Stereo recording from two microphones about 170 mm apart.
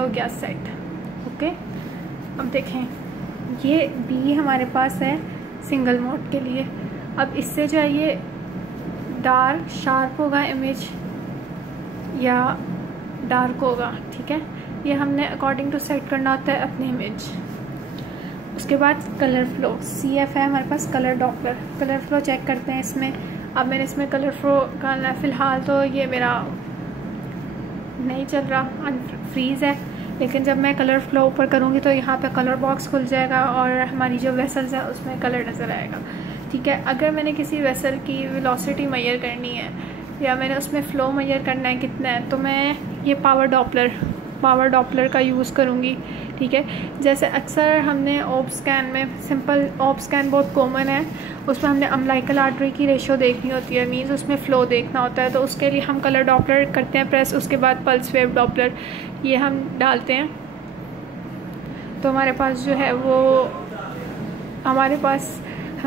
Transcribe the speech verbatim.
हो गया set. Okay, अब देखें ये बी हमारे पास है सिंगल मोड के लिए। अब इससे चाहिए डार्क शार्प होगा इमेज या डार्क होगा, ठीक है। ये हमने अकॉर्डिंग टू सेट करना होता है अपनी इमेज। उसके बाद कलर फ्लो, सी एफ है हमारे पास colour Doppler. Colour flow check करते हैं इसमें। अब मैंने इसमें कलर फ्लो करना है, फ़िलहाल तो ये मेरा नहीं चल रहा, अनफ्रीज़ है, लेकिन जब मैं कलर फ्लो ऊपर करूँगी तो यहाँ पे कलर बॉक्स खुल जाएगा और हमारी जो वेसल्स है उसमें कलर नज़र आएगा, ठीक है। अगर मैंने किसी वेसल की वेलोसिटी मेजर करनी है या मैंने उसमें फ़्लो मेजर करना है कितना है, तो मैं ये पावर डॉपलर पावर डॉपलर का यूज़ करूँगी, ठीक है। जैसे अक्सर हमने ऑप स्कैन में, सिंपल ऑप स्कैन बहुत कॉमन है, उसमें हमने अम्बिलिकल आर्टरी की रेशो देखनी होती है, मीन्स उसमें फ़्लो देखना होता है, तो उसके लिए हम कलर डॉपलर करते हैं प्रेस। उसके बाद पल्स वेव डॉपलर ये हम डालते हैं, तो हमारे पास जो है वो हमारे पास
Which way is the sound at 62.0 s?
10° right (ahead or behind).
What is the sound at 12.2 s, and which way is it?
A woman's voice, 20° right (ahead or behind).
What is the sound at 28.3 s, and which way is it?
A woman's voice, 10° right (ahead or behind).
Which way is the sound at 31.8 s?
20° right (ahead or behind).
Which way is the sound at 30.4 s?
40° right (ahead or behind).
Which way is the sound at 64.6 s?
10° right (ahead or behind).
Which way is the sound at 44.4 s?
35° right (ahead or behind).